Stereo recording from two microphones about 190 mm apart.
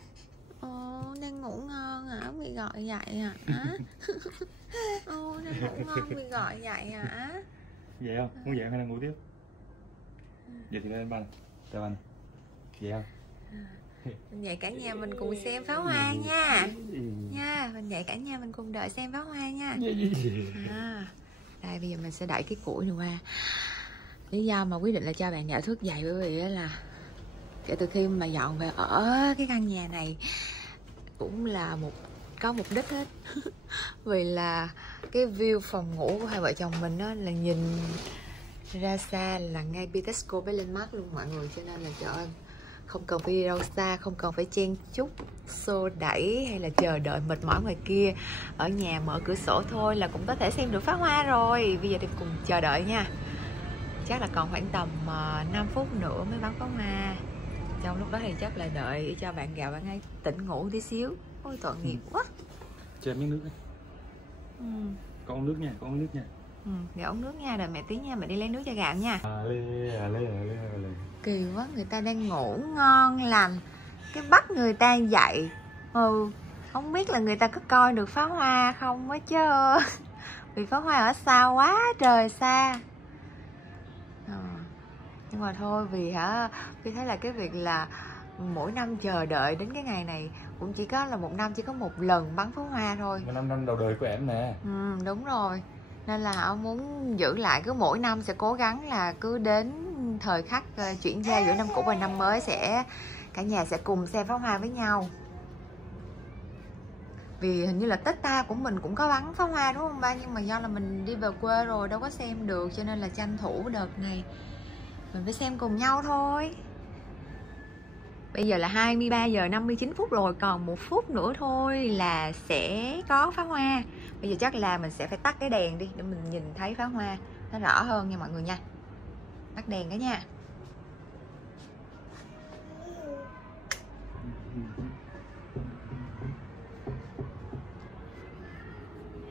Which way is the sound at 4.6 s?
Centre (ahead or behind).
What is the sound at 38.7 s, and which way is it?
A woman's voice, 10° right (ahead or behind).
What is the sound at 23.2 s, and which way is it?
Speech, 25° right (ahead or behind).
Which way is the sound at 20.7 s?
15° right (ahead or behind).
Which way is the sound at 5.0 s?
25° right (ahead or behind).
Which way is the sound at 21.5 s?
15° right (ahead or behind).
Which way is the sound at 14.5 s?
20° right (ahead or behind).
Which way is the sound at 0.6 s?
20° right (ahead or behind).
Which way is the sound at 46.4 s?
15° right (ahead or behind).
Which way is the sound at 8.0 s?
50° right (ahead or behind).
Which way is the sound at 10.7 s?
50° right (ahead or behind).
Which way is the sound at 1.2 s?
20° right (ahead or behind).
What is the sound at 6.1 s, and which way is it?
A woman's voice, 20° right (ahead or behind).